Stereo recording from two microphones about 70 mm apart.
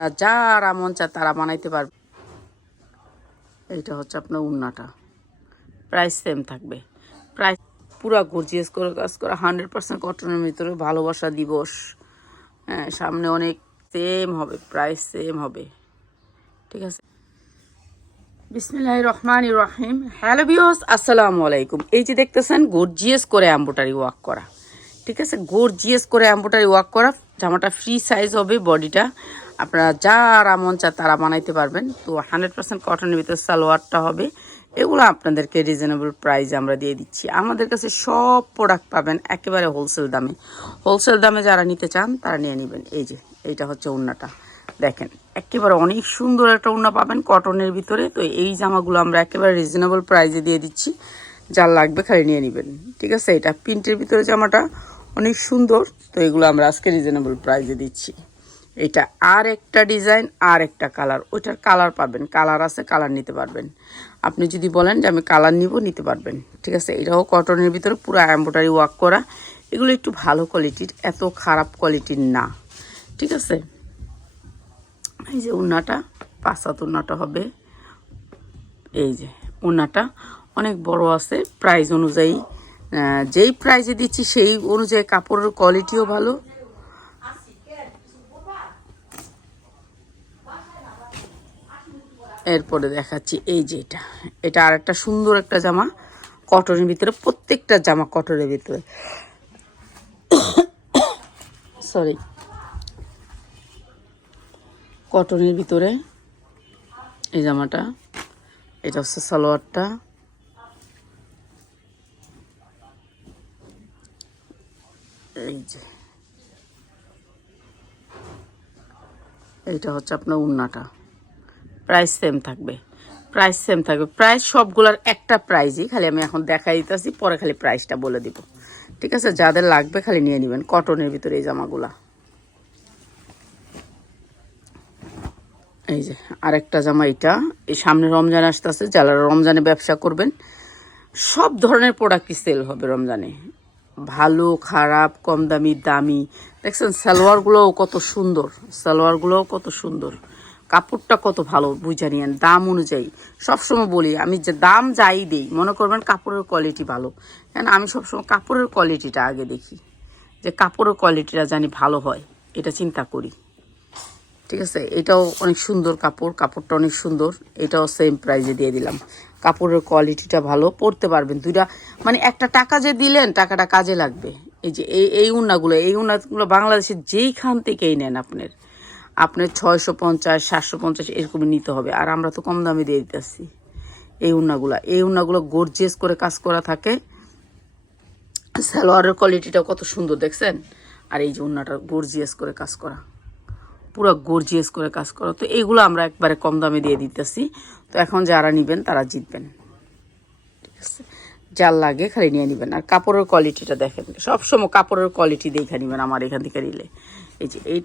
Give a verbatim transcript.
যারা মন চায় তারা বানাইতে পারবে। এইটা হচ্ছে আপনার উন্নাটা, প্রাইস সেম থাকবে। প্রাইস পুরা গর্জিয়াস করে কাজ করা, হান্ড্রেড পার্সেন্ট কটনের ভিতরে। ভালোবাসা দিবস, হ্যাঁ সামনে অনেক, সেম হবে, প্রাইস সেম হবে, ঠিক আছে। বিসমিল্লাহির রহমানির রহিম। হ্যালো ভিউয়ার্স, আসসালামু আলাইকুম। এই যে দেখতেছেন গর্জিয়াস করে এমব্রয়ডারি ওয়ার্ক করা, ঠিক আছে। গর্জিয়াস করে এমব্রয়ডারি ওয়ার্ক করা জামাটা ফ্রি সাইজ হবে। বডিটা আপনারা যারা মন চায় তারা বানাইতে পারবেন। তো হান্ড্রেড পার্সেন্ট কটনের ভিতরে সালোয়ারটা হবে। এগুলো আপনাদেরকে রিজনেবল প্রাইসে আমরা দিয়ে দিচ্ছি। আমাদের কাছে সব প্রোডাক্ট পাবেন একেবারে হোলসেল দামে। হোলসেল দামে যারা নিতে চান তারা নিয়ে নেবেন। এই যে এইটা হচ্ছে ওড়নাটা, দেখেন একেবারে অনেক সুন্দর একটা ওড়না পাবেন কটনের ভিতরে। তো এই জামাগুলো আমরা একেবারে রিজনেবল প্রাইসে দিয়ে দিচ্ছি, যার লাগবে খালি নিয়ে নেবেন, ঠিক আছে। এটা প্রিন্টের ভিতরে জামাটা অনেক সুন্দর। তো এগুলো আমরা আজকে রিজনেবল প্রাইসে দিচ্ছি। এটা আর একটা ডিজাইন, আর একটা কালার, ওইটার কালার পাবেন, কালার আছে, কালার নিতে পারবেন। আপনি যদি বলেন যে আমি কালার নিব, নিতে পারবেন, ঠিক আছে। এটাও কটনের ভিতরে পুরো এমব্রয়ডারি ওয়ার্ক করা। এগুলো একটু ভালো কোয়ালিটির, এত খারাপ কোয়ালিটির না, ঠিক আছে। এই যে ওড়নাটা, পাঁচ হাত ওড়নাটা হবে। এই যে ওড়নাটা অনেক বড় আছে। প্রাইস অনুযায়ী যেই প্রাইসে দিচ্ছি সেই অনুযায়ী কাপড়ের কোয়ালিটিও ভালো। এরপরে দেখাচ্ছি এই যে এটা এটা আর একটা সুন্দর একটা জামা কটনের ভিতরে। প্রত্যেকটা জামা কটনের ভিতরে, সরি কটনের ভিতরে। এই জামাটা, এটা হচ্ছে সালোয়ারটা। এই যে এইটা হচ্ছে আপনার ওড়নাটা, প্রাইস সেম থাকবে। প্রাইস সেম থাকবে প্রাইস সবগুলোর একটা প্রাইজই, খালি আমি এখন দেখাই দিতেছি, পরে খালি প্রাইসটা বলে দিব, ঠিক আছে। যাদের লাগবে খালি নিয়ে নেবেন কটনের ভিতরে এই জামাগুলা। এই যে আরেকটা জামা, এটা এই সামনে রমজান আসতেছে, যারা রমজানে ব্যবসা করবেন সব ধরনের প্রোডাক্টই সেল হবে রমজানে। ভালো খারাপ, কম দামি, দামি। দেখছেন সালোয়ারগুলোও কত সুন্দর, সালোয়ারগুলোও কত সুন্দর, কাপড়টা কত ভালো বুঝে নিয়েন দাম অনুযায়ী। সবসময় বলি আমি যে দাম যাই দিই, মনে করবেন কাপড়ের কোয়ালিটি ভালো। কেন আমি সবসময় কাপড়ের কোয়ালিটিটা আগে দেখি, যে কাপড়ের কোয়ালিটিটা জানি ভালো হয়, এটা চিন্তা করি, ঠিক আছে। এটাও অনেক সুন্দর কাপড়, কাপড়টা অনেক সুন্দর। এটাও সেম প্রাইসে দিয়ে দিলাম। কাপড়ের কোয়ালিটিটা ভালো, পরতে পারবেন দুইটা, মানে একটা টাকা যে দিলেন টাকাটা কাজে লাগবে। এই যে এই এই উন্নাগুলো, এই উন্নাগুলো বাংলাদেশের যেইখান থেকেই নেন আপনার আপনার ছয়শো পঞ্চাশ সাতশো পঞ্চাশ এরকমই নিতে হবে। আর আমরা তো কম দামে দিয়ে দিতেছি এই উন্নাগুলা। এই উন্নাগুলো গর্জিয়াস করে কাজ করা থাকে। সালোয়ারের কোয়ালিটিটা কত সুন্দর দেখছেন। আর এই যে উন্নাটা গর্জিয়াস করে কাজ করা, পুরো গর্জিয়াস করে কাজ করা। তো এইগুলো আমরা একবারে কম দামে দিয়ে দিতেছি। তো এখন যারা নেবেন তারা জিতবেন, ঠিক আছে। যার লাগে খালি নিয়ে নেবেন। আর কাপড়ের কোয়ালিটিটা দেখেন, সবসময় কাপড়ের কোয়ালিটি দেখে নেবেন আমার এখান থেকে নিলে। এই যে এই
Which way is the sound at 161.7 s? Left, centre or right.
Left.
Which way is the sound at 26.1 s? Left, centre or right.
Left.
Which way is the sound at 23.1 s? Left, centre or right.
Centre.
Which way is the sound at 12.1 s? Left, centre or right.
Left.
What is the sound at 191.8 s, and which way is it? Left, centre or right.
Speech, left.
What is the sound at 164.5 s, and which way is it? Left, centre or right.
Speech, left.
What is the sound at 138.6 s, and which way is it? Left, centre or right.
Speech, left.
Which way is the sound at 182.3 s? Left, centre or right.
Left.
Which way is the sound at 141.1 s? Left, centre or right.
Left.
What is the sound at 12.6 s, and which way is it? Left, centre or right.
Speech, left.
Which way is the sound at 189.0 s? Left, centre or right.
Left.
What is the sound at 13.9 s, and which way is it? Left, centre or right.
Speech, left.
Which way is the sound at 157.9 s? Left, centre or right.
Left.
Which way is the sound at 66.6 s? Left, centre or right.
Left.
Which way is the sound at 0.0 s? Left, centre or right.
Left.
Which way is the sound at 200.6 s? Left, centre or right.
Left.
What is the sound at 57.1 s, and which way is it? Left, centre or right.
Speech, left.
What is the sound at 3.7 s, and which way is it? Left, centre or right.
Speech, left.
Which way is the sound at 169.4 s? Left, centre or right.
Left.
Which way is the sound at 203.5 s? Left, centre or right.
Left.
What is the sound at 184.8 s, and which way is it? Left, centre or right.
Speech, left.